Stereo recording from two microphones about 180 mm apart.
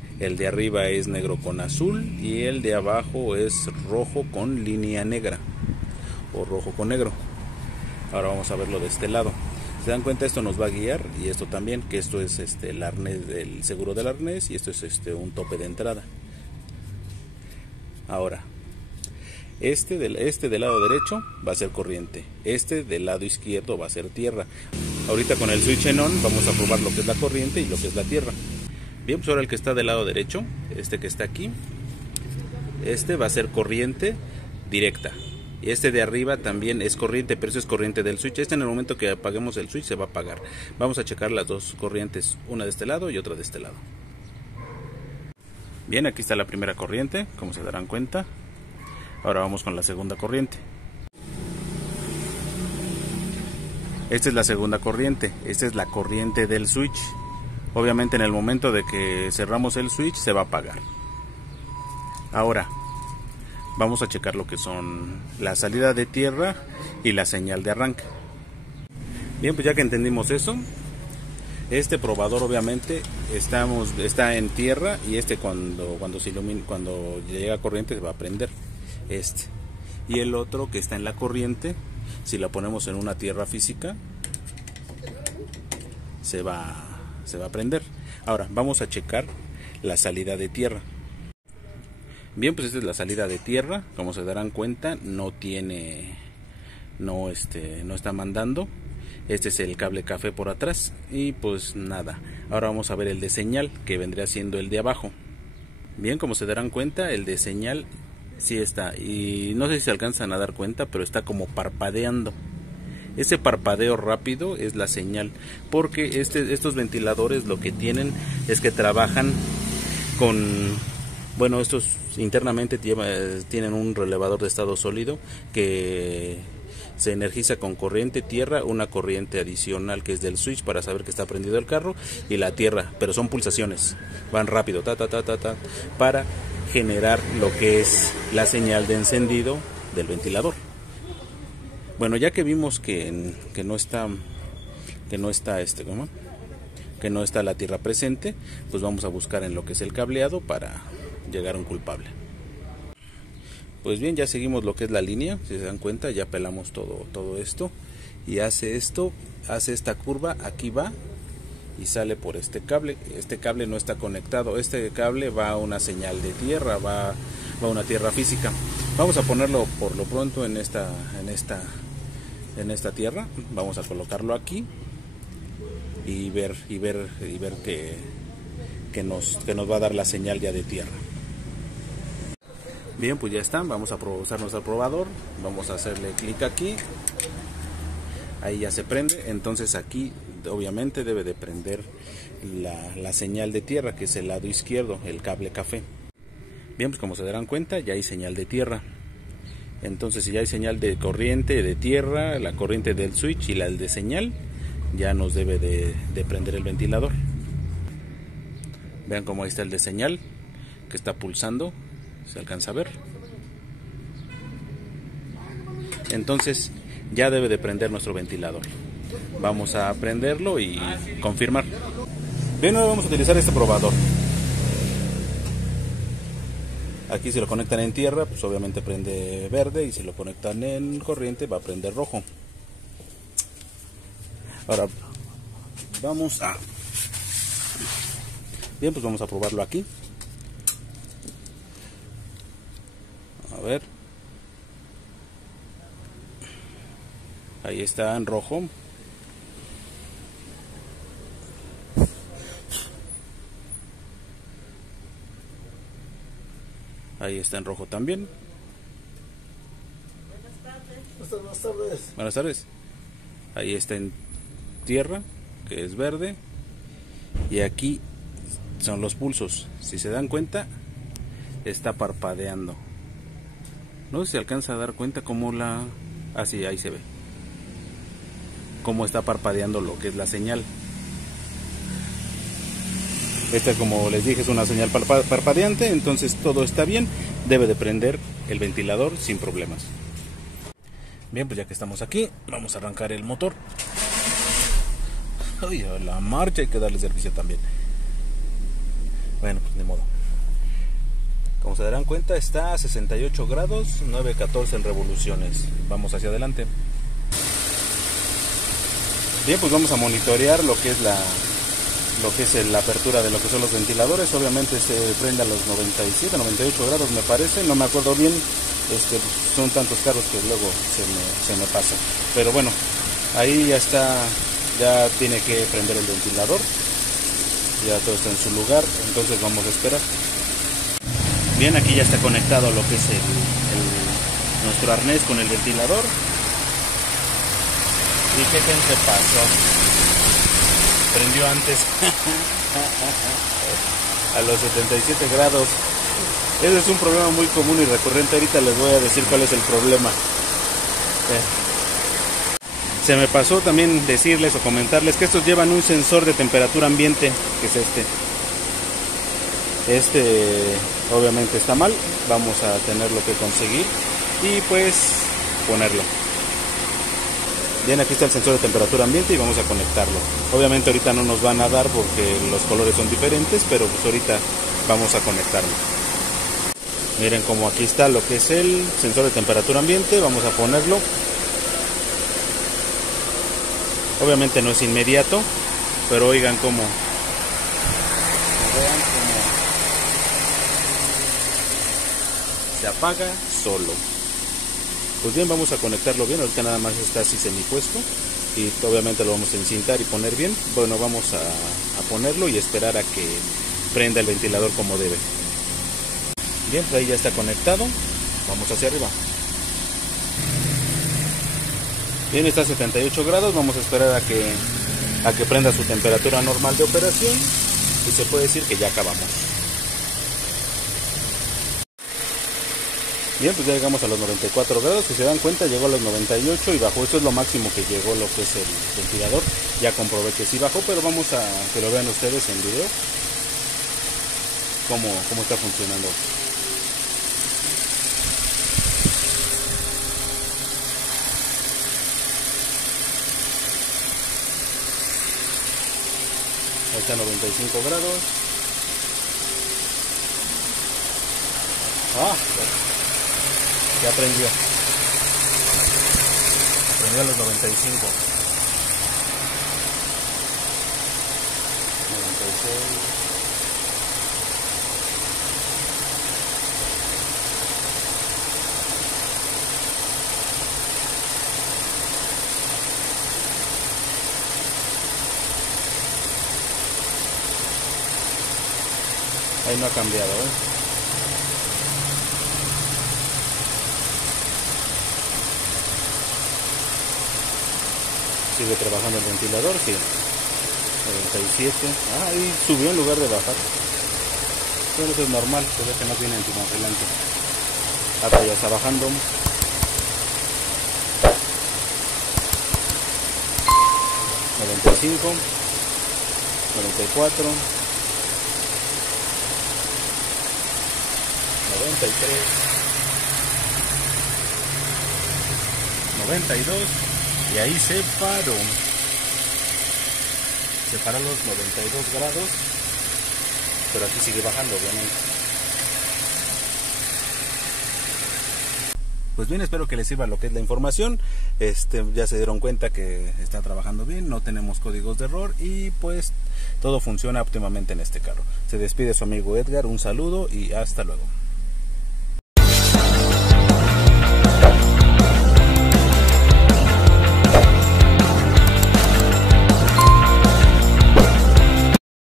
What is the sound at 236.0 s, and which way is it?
Speech, 20° right (ahead or behind).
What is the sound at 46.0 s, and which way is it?
Speech, 10° left (ahead or behind).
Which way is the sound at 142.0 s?
Centre (ahead or behind).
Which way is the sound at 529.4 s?
Centre (ahead or behind).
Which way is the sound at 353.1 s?
Centre (ahead or behind).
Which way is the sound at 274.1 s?
10° right (ahead or behind).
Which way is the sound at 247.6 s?
Centre (ahead or behind).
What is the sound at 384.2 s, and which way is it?
Speech, centre (ahead or behind).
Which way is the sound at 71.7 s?
Centre (ahead or behind).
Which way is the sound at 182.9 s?
10° right (ahead or behind).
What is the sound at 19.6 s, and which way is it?
Speech, 5° right (ahead or behind).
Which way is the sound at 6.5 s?
5° left (ahead or behind).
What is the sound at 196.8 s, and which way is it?
Speech, 10° left (ahead or behind).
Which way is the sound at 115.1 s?
5° left (ahead or behind).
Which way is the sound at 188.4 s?
Centre (ahead or behind).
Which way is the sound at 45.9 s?
15° left (ahead or behind).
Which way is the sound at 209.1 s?
10° left (ahead or behind).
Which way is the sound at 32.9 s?
5° right (ahead or behind).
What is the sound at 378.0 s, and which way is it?
Speech, centre (ahead or behind).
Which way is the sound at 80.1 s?
10° left (ahead or behind).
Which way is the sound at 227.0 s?
Centre (ahead or behind).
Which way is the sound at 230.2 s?
5° right (ahead or behind).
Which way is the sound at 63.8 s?
10° left (ahead or behind).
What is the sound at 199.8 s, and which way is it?
Speech, 10° left (ahead or behind).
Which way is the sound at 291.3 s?
Centre (ahead or behind).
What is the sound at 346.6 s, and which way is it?
Speech, 5° right (ahead or behind).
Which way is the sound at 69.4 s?
10° left (ahead or behind).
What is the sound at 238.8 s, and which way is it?
Speech, centre (ahead or behind).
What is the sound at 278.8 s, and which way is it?
Speech, 10° right (ahead or behind).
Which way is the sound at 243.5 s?
5° left (ahead or behind).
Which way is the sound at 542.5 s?
Centre (ahead or behind).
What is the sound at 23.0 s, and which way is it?
Speech, 5° right (ahead or behind).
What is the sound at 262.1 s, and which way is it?
Speech, centre (ahead or behind).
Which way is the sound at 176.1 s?
Centre (ahead or behind).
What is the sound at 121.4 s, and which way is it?
Speech, 5° left (ahead or behind).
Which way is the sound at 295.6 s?
Centre (ahead or behind).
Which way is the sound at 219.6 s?
5° left (ahead or behind).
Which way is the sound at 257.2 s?
5° right (ahead or behind).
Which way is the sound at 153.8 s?
Centre (ahead or behind).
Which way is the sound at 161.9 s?
Centre (ahead or behind).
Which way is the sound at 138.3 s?
10° left (ahead or behind).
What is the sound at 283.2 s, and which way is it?
Speech, 20° right (ahead or behind).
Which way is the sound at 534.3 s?
Centre (ahead or behind).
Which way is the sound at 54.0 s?
15° left (ahead or behind).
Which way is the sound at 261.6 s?
20° left (ahead or behind).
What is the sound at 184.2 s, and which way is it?
Speech, 10° right (ahead or behind).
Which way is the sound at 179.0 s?
Centre (ahead or behind).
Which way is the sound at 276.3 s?
10° right (ahead or behind).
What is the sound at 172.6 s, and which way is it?
Speech, 5° left (ahead or behind).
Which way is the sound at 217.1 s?
5° left (ahead or behind).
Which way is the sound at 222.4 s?
10° right (ahead or behind).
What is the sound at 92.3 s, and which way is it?
Speech, 5° left (ahead or behind).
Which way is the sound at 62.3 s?
15° left (ahead or behind).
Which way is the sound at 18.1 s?
Centre (ahead or behind).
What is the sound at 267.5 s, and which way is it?
Speech, centre (ahead or behind).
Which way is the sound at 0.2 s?
Centre (ahead or behind).